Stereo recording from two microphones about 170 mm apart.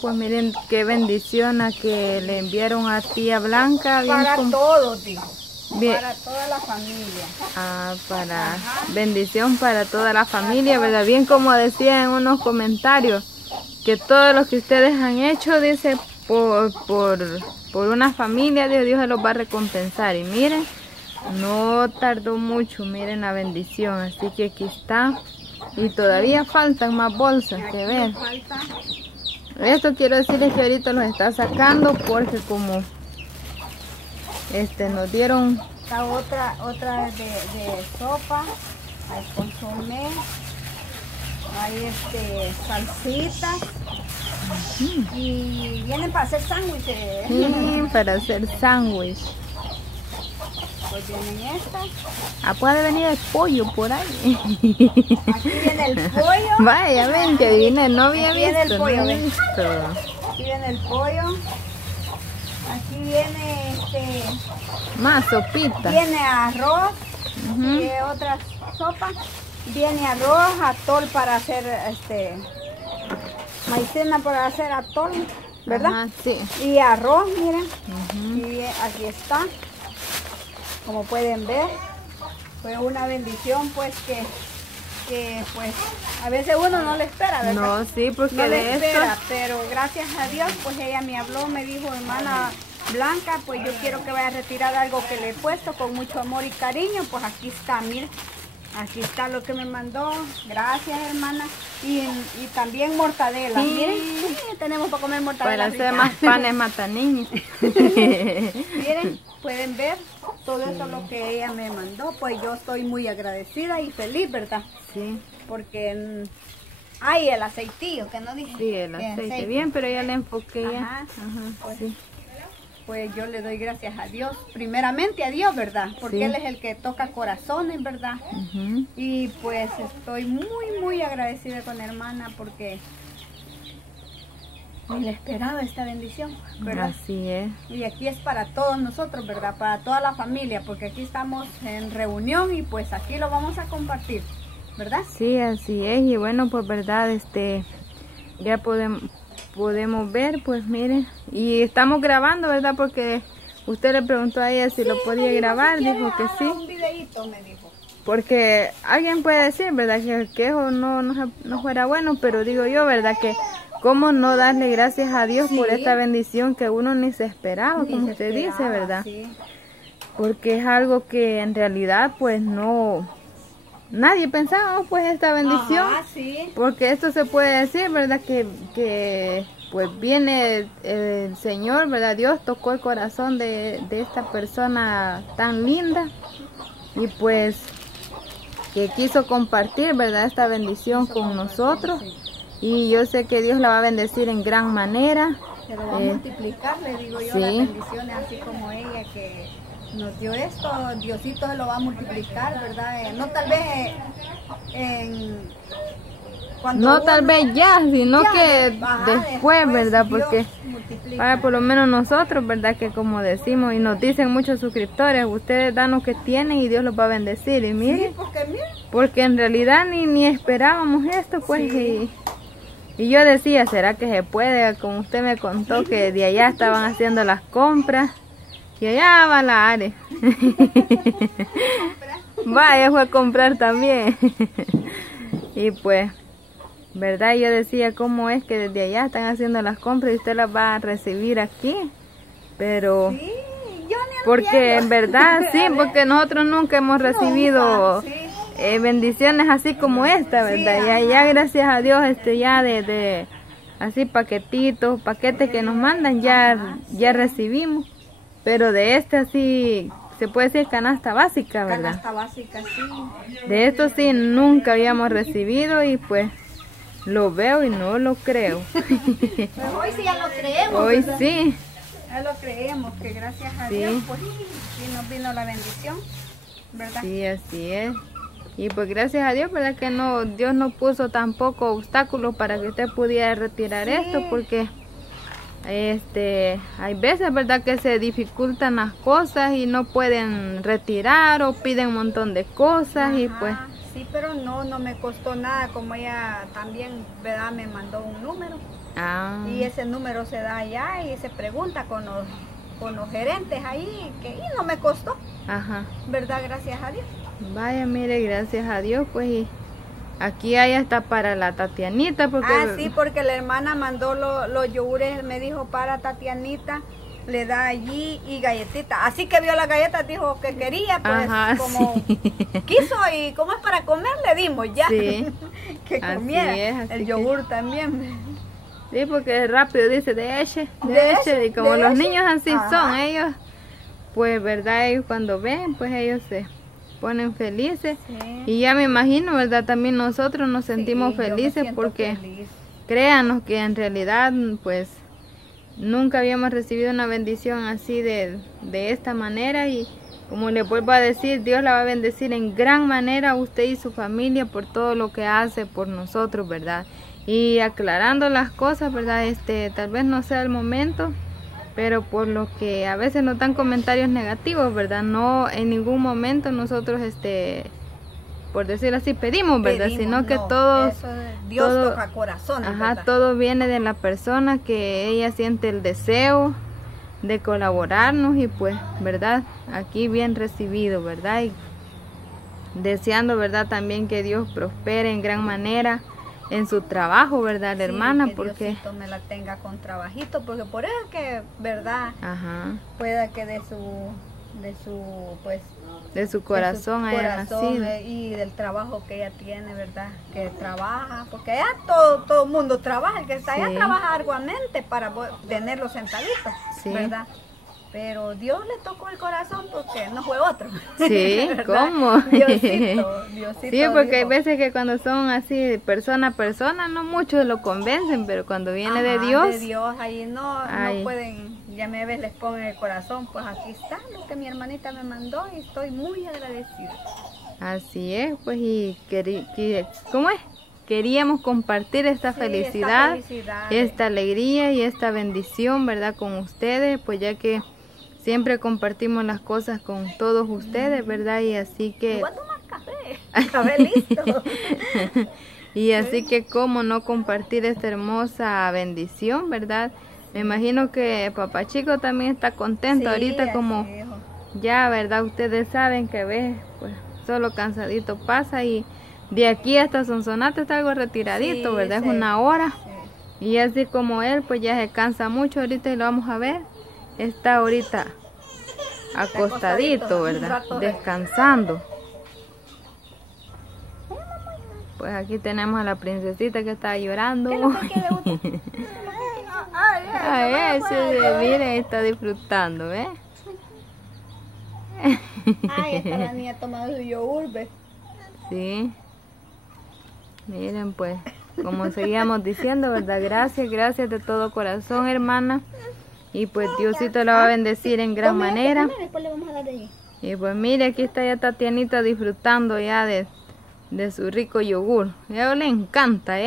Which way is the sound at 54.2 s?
10° left (ahead or behind).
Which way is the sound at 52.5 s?
20° left (ahead or behind).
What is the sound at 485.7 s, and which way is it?
Speech, 5° right (ahead or behind).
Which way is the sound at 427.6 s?
Centre (ahead or behind).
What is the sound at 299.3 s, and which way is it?
Speech, centre (ahead or behind).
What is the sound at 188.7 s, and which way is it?
Speech, 20° left (ahead or behind).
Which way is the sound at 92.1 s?
5° left (ahead or behind).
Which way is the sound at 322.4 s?
Centre (ahead or behind).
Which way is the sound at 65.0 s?
20° left (ahead or behind).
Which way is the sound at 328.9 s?
10° left (ahead or behind).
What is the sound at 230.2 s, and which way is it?
A woman's voice, 10° left (ahead or behind).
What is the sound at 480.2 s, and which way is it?
Speech, 5° left (ahead or behind).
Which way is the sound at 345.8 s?
5° left (ahead or behind).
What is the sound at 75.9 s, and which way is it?
Speech, 20° left (ahead or behind).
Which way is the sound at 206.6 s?
20° left (ahead or behind).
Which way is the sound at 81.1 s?
20° left (ahead or behind).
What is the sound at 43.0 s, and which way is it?
Speech, 20° left (ahead or behind).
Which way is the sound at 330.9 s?
15° right (ahead or behind).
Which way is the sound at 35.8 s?
10° left (ahead or behind).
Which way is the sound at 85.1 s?
Centre (ahead or behind).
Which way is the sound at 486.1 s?
5° left (ahead or behind).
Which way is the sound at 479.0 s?
5° right (ahead or behind).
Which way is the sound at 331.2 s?
10° left (ahead or behind).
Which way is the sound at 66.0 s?
10° left (ahead or behind).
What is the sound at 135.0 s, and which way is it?
A woman's voice, 10° left (ahead or behind).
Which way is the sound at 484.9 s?
5° left (ahead or behind).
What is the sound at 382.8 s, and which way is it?
Speech, centre (ahead or behind).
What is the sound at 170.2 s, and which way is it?
Speech, 10° left (ahead or behind).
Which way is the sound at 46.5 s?
15° left (ahead or behind).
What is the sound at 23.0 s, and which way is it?
Speech, 5° left (ahead or behind).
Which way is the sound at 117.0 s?
10° left (ahead or behind).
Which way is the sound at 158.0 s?
15° left (ahead or behind).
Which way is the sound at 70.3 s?
Centre (ahead or behind).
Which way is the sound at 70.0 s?
15° left (ahead or behind).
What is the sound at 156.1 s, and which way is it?
Speech, 15° left (ahead or behind).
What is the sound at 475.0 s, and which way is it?
Speech, 5° left (ahead or behind).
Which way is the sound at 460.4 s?
Centre (ahead or behind).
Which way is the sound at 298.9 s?
Centre (ahead or behind).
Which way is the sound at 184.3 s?
20° left (ahead or behind).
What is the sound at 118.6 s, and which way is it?
A woman's voice, 10° left (ahead or behind).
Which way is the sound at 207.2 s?
25° left (ahead or behind).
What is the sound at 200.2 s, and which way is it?
Speech, 15° left (ahead or behind).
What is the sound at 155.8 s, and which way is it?
A woman's voice, 35° left (ahead or behind).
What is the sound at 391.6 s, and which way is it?
A woman's voice, 5° right (ahead or behind).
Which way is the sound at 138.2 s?
10° left (ahead or behind).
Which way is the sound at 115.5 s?
10° left (ahead or behind).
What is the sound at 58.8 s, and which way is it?
Speech, 10° left (ahead or behind).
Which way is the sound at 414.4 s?
5° left (ahead or behind).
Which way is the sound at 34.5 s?
15° left (ahead or behind).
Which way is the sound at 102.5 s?
5° left (ahead or behind).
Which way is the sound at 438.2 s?
Centre (ahead or behind).